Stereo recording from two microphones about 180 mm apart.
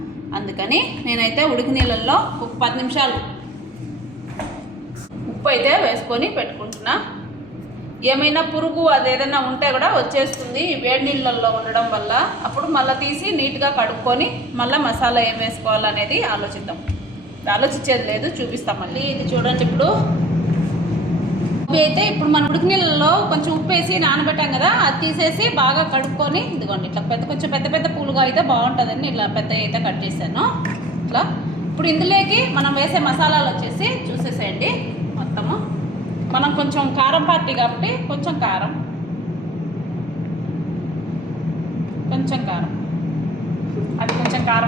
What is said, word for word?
అందుకని నేనైతే ఉడికి నీళ్ళల్లో ఒక పది నిమిషాలు ఉప్పు అయితే వేసుకొని పెట్టుకుంటున్నా. ఏమైనా పురుగు అదేదైనా ఉంటే కూడా వచ్చేస్తుంది వేడి నీళ్ళల్లో ఉండడం వల్ల. అప్పుడు మళ్ళీ తీసి నీట్గా కడుక్కొని మళ్ళీ మసాలా ఏం వేసుకోవాలనేది ఆలోచిద్దాం. ఆలోచించేది లేదు, చూపిస్తాం మళ్ళీ. ఇది చూడండి, ఇప్పుడు అయితే ఇప్పుడు మన ఉడికి నీళ్ళలో కొంచెం ఉప్పు వేసి నానబెట్టాం కదా, అది తీసేసి బాగా కడుక్కొని ఇదిగోండి ఇట్లా పెద్ద కొంచెం పెద్ద పెద్ద పూలుగా అయితే బాగుంటుందని ఇట్లా పెద్ద అయితే కట్ చేశాను ఇట్లా. ఇప్పుడు ఇందులోకి మనం వేసే మసాలాలు వచ్చేసి చూసేసేయండి మొత్తము. మనం కొంచెం కారం పార్టీ కాబట్టి కొంచెం కారం, కొంచెం కారం, అది కొంచెం కారం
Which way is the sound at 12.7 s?
15° right (ahead or behind).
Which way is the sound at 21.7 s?
30° right (ahead or behind).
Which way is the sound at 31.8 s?
25° right (ahead or behind).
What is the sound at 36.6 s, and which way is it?
A woman's voice, 30° right (ahead or behind).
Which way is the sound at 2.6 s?
30° right (ahead or behind).